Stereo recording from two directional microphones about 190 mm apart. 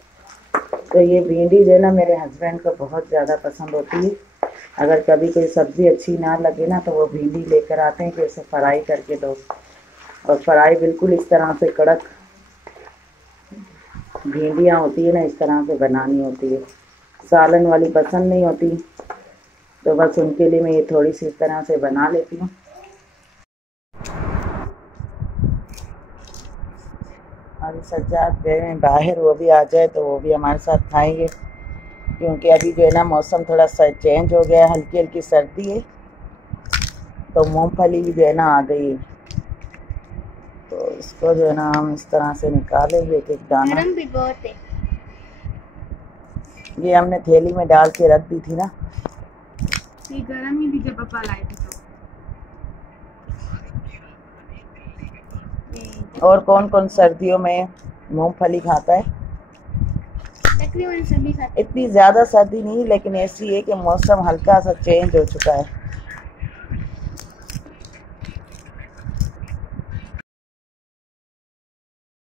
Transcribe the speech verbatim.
तो ये भिंडी जो है ना मेरे हस्बैंड को बहुत ज़्यादा पसंद होती है। अगर कभी कोई सब्ज़ी अच्छी ना लगे ना तो वो भिंडी लेकर आते हैं कि उसे फ्राई करके दो, और फ्राई बिल्कुल इस तरह से कड़क भिंडियाँ होती है ना, इस तरह से बनानी होती है। सालन वाली पसंद नहीं होती, तो बस उनके लिए मैं ये थोड़ी सी इस तरह से बना लेती हूँ। और सज्जाद गए हैं बाहर, वो भी आ जाए तो वो भी हमारे साथ खाएंगे, क्योंकि अभी जो है ना मौसम थोड़ा सा चेंज हो गया है, हल्की हल्की सर्दी है, तो मूंगफली भी जो है ना आ गई है। तो इसको जो है ना हम इस तरह से निकालेंगे एक एक दाना। भी बहुत है। ये हमने थैली में डाल के रख दी थी ना, ये गरम ही थी जब पापा लाए थे। तो और कौन कौन सर्दियों में मूंगफली खाता है? तकरीबन सभी खाते। इतनी ज़्यादा सर्दी नहीं, लेकिन ऐसी है कि मौसम हल्का सा चेंज हो चुका है।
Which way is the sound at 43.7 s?
40° left (ahead or behind).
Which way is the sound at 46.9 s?
5° left (ahead or behind).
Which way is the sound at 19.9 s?
5° right (ahead or behind).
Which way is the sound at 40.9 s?
10° left (ahead or behind).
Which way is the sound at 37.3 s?
15° left (ahead or behind).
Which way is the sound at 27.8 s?
10° left (ahead or behind).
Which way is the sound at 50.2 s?
10° left (ahead or behind).